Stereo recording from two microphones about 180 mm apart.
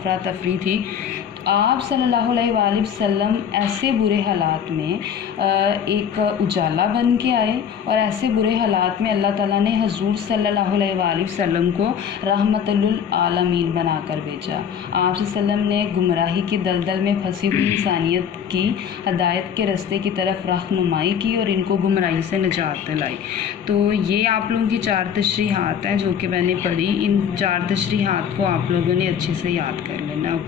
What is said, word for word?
अफरा तफरी थी। आप सल्लल्लाहु अलैहि वसल्लम ऐसे बुरे हालात में एक उजाला बन के आए और ऐसे बुरे हालात में अल्लाह ताला ने हजूर सल्लल्लाहु अलैहि वसल्लम को रहमतुल आलमीन बनाकर भेजा। आप सल्लम ने गुमराही की दलदल में फंसी हुई इंसानियत की हदायत के रास्ते की तरफ रहनुमाई की और इनको गुमराही से निजात दिलाई। तो ये आप लोगों की चार तशरीहात हैं जो कि मैंने पढ़ी। इन चार तशरीहात को आप लोगों ने अच्छे से याद कर लेना।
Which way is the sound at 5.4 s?
70° right (ahead or behind).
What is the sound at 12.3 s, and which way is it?
Speech, 70° right (ahead or behind).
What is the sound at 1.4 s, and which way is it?
Speech, 70° right (ahead or behind).